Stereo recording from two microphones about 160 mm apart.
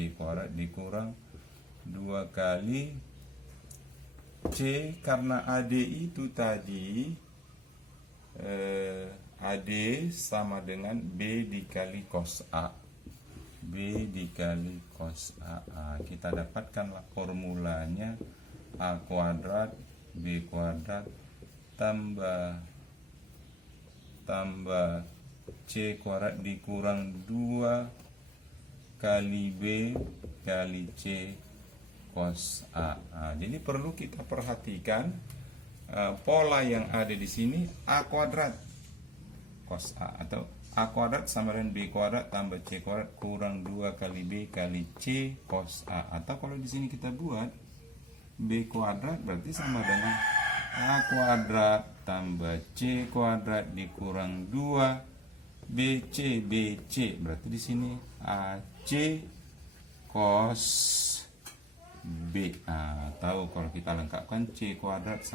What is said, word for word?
dikurang dua kali C karena A D itu tadi eh, A D sama dengan B dikali cos A. B dikali cos A. A. Kita dapatkanlah formulanya A kuadrat B kuadrat tambah tambah C kuadrat dikurang dua kali B kali C cos A. Nah, jadi perlu kita perhatikan uh, pola yang ada di sini A kuadrat cos A atau A kuadrat sama dengan B kuadrat tambah C kuadrat kurang dua kali B kali C cos A. Atau kalau di sini kita buat B kuadrat berarti sama dengan A kuadrat tambah C kuadrat dikurang dua B C B C berarti di sini A C cos B. Nah, tahu kalau kita lengkapkan C kuadrat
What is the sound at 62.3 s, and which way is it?
Speech, 35° right (ahead or behind).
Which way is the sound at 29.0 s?
40° right (ahead or behind).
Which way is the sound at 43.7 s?
60° right (ahead or behind).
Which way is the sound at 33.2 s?
55° right (ahead or behind).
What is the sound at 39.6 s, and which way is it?
Speech, 55° right (ahead or behind).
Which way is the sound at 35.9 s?
65° right (ahead or behind).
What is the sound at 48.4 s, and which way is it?
Speech, 50° right (ahead or behind).